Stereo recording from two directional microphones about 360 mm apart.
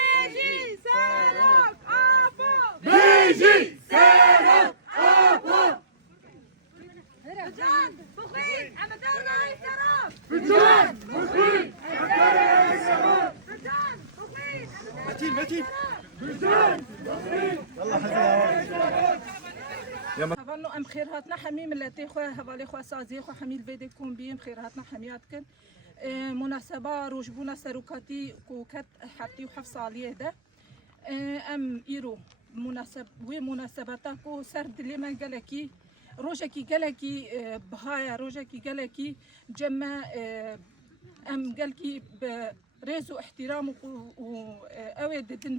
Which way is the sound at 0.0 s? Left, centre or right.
Right.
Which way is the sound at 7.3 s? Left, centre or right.
Right.